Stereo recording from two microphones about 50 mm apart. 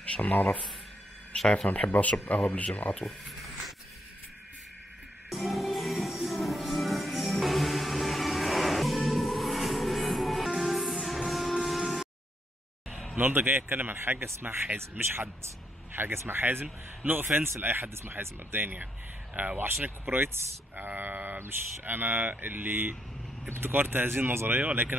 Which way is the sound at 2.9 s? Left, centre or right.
Centre.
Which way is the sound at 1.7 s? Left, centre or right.
Left.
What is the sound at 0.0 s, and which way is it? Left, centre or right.
Speech, left.